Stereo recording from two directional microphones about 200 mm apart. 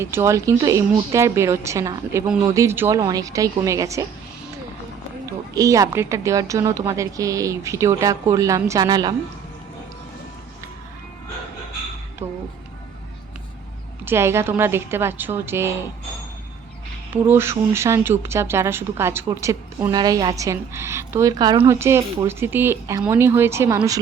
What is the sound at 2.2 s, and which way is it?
Speech, 5° right (ahead or behind).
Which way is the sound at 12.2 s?
10° right (ahead or behind).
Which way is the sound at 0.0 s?
15° right (ahead or behind).